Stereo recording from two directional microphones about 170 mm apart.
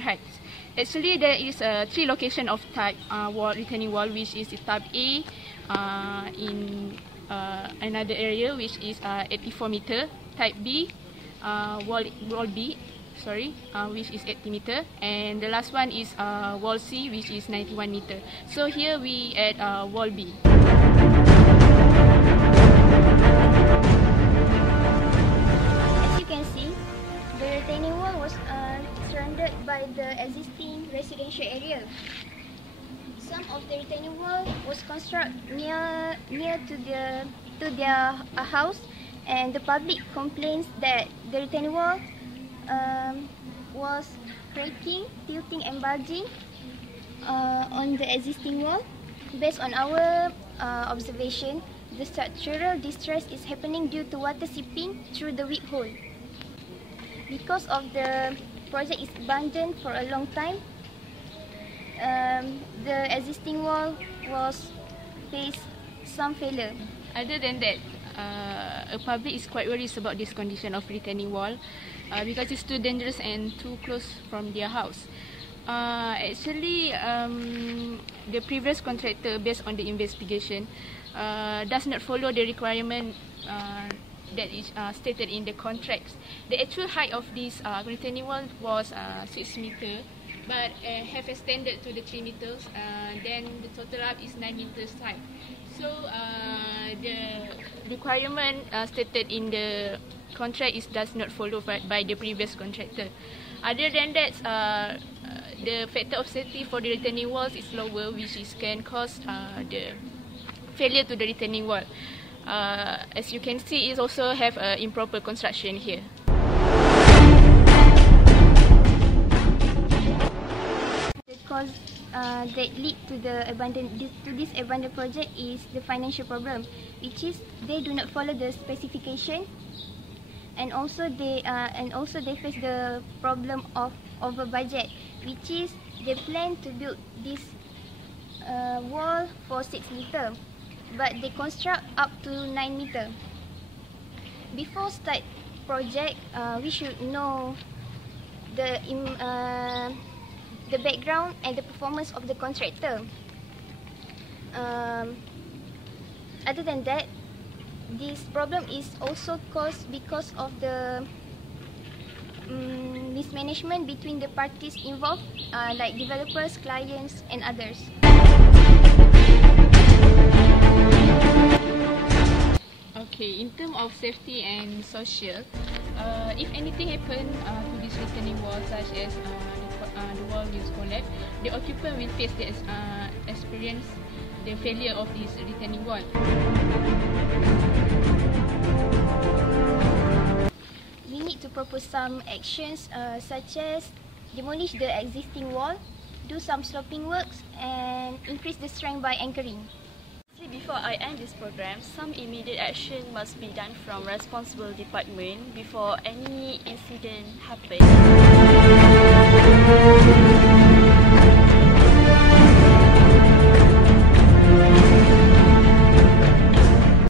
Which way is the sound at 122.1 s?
10° right (ahead or behind).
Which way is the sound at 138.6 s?
Centre (ahead or behind).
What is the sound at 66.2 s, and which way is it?
A woman's voice, 5° right (ahead or behind).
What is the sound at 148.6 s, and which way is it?
A woman's voice, 5° right (ahead or behind).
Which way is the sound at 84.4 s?
5° right (ahead or behind).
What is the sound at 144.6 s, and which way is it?
A woman's voice, centre (ahead or behind).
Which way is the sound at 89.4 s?
40° left (ahead or behind).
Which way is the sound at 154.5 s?
5° right (ahead or behind).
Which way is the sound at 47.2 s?
35° left (ahead or behind).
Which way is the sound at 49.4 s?
5° right (ahead or behind).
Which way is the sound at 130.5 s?
10° right (ahead or behind).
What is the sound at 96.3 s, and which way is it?
A woman's voice, 55° left (ahead or behind).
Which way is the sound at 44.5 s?
20° left (ahead or behind).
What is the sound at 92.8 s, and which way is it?
A woman's voice, 50° left (ahead or behind).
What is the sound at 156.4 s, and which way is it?
Speech, centre (ahead or behind).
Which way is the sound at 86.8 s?
5° right (ahead or behind).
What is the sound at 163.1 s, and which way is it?
Speech, 5° right (ahead or behind).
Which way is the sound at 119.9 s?
Centre (ahead or behind).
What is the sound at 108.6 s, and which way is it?
A woman's voice, centre (ahead or behind).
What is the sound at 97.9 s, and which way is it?
A woman's voice, 15° left (ahead or behind).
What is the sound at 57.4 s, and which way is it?
A woman's voice, 5° right (ahead or behind).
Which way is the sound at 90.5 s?
50° left (ahead or behind).